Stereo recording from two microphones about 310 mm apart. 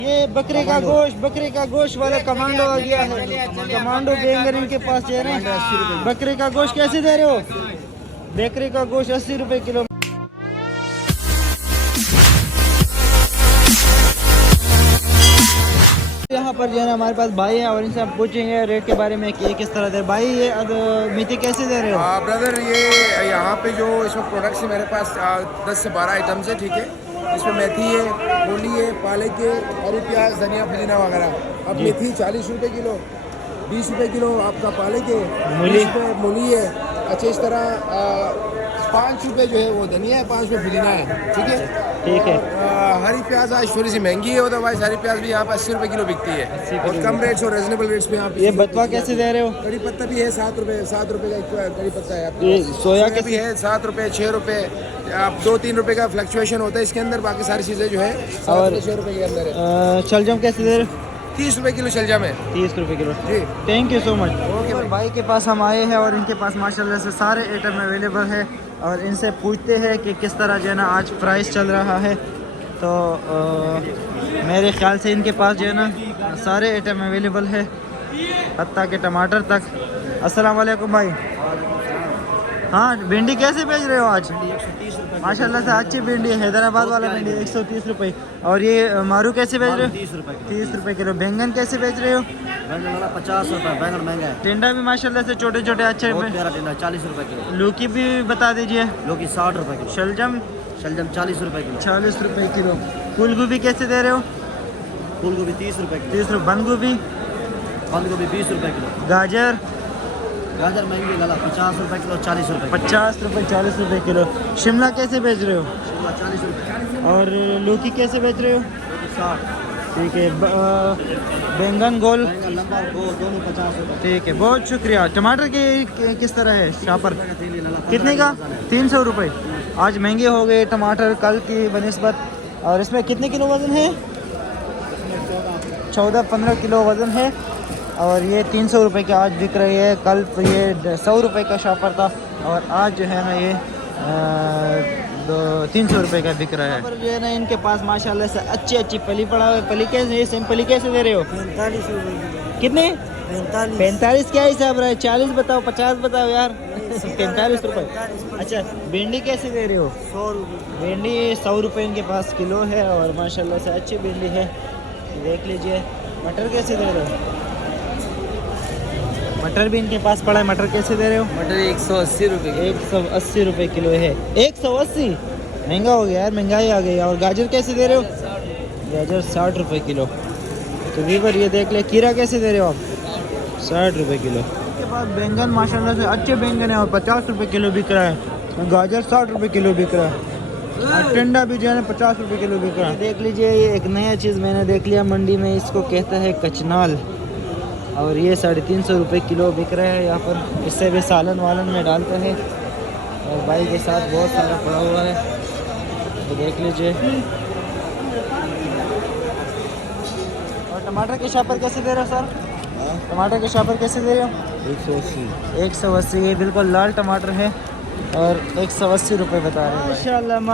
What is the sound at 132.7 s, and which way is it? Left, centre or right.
A man's voice, centre.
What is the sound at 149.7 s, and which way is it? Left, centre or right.
Speech, centre.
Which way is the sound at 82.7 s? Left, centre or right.
Centre.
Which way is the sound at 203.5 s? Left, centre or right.
Right.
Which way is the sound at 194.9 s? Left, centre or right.
Centre.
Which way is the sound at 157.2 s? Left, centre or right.
Centre.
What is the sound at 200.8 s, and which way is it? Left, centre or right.
Speech, centre.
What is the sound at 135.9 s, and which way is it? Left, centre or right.
Speech, centre.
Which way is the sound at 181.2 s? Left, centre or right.
Centre.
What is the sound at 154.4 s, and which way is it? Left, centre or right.
Speech, centre.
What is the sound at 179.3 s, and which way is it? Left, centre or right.
Speech, centre.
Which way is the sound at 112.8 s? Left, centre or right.
Centre.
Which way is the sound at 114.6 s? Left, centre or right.
Centre.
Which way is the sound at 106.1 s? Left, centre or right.
Centre.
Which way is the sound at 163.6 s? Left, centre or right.
Centre.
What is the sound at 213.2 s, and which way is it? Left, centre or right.
Speech, centre.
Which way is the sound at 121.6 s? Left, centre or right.
Centre.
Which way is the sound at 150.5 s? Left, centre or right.
Centre.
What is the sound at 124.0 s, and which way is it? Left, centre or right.
Speech, centre.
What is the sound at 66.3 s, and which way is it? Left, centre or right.
Speech, centre.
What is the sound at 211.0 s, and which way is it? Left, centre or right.
Speech, centre.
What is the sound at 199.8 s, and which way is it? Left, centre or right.
Speech, right.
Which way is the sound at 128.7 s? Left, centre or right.
Centre.